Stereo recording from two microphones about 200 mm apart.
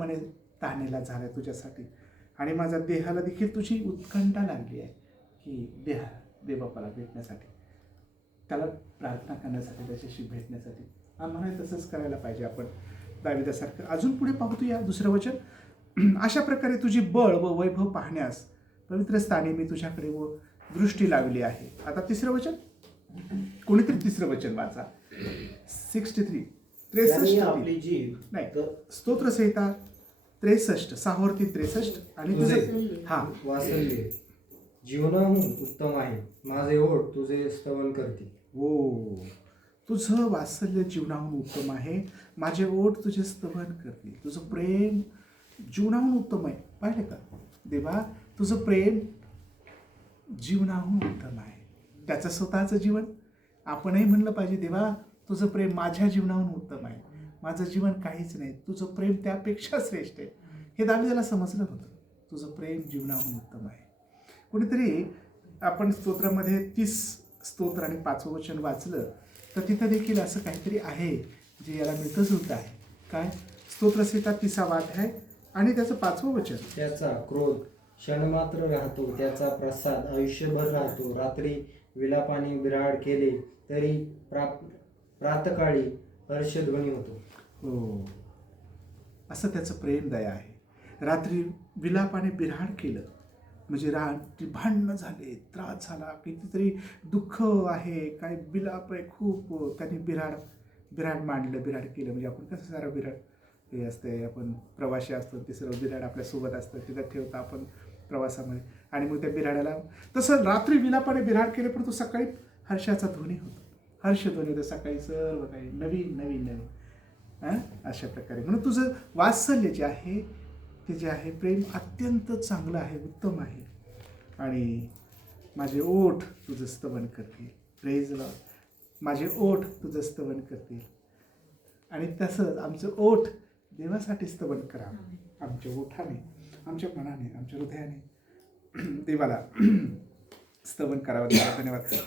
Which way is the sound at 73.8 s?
Centre (ahead or behind).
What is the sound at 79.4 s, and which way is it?
A man's voice, 45° left (ahead or behind).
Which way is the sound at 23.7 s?
Centre (ahead or behind).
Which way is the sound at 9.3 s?
5° right (ahead or behind).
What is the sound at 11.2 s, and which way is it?
A man's voice, 5° right (ahead or behind).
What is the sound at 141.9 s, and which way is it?
Speech, 55° left (ahead or behind).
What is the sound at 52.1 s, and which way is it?
Speech, centre (ahead or behind).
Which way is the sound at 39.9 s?
Centre (ahead or behind).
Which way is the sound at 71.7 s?
Centre (ahead or behind).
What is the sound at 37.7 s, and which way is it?
Speech, 50° left (ahead or behind).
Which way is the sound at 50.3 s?
Centre (ahead or behind).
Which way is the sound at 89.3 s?
5° left (ahead or behind).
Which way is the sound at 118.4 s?
Centre (ahead or behind).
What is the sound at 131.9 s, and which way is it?
Speech, centre (ahead or behind).